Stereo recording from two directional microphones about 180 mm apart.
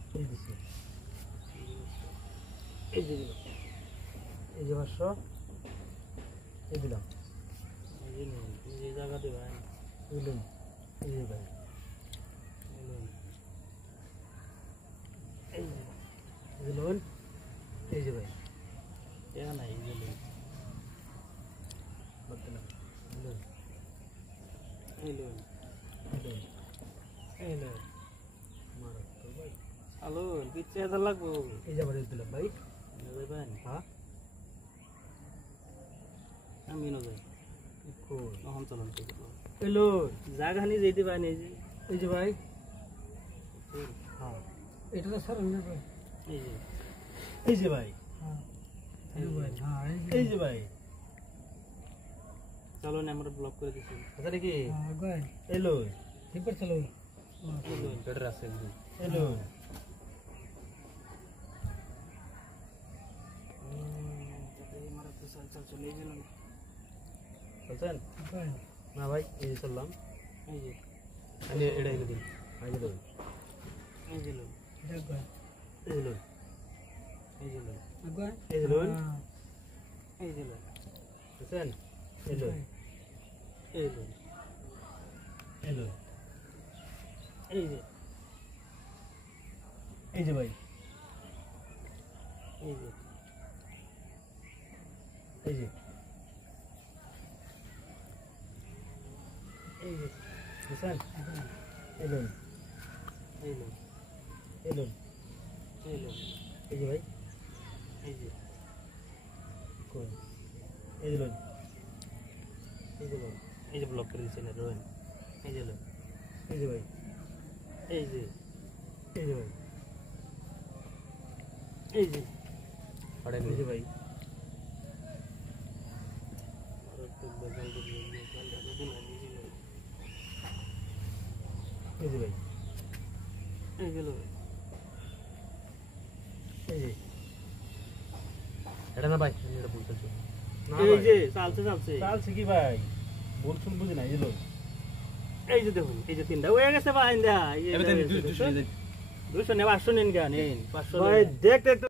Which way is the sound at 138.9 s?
20° right (ahead or behind).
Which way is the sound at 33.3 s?
15° right (ahead or behind).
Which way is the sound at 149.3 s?
10° right (ahead or behind).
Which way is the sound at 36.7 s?
20° right (ahead or behind).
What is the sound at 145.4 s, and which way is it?
Speech, 10° right (ahead or behind).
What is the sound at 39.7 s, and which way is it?
Speech, 10° right (ahead or behind).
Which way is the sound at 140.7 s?
10° right (ahead or behind).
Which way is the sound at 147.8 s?
40° right (ahead or behind).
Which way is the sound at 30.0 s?
20° right (ahead or behind).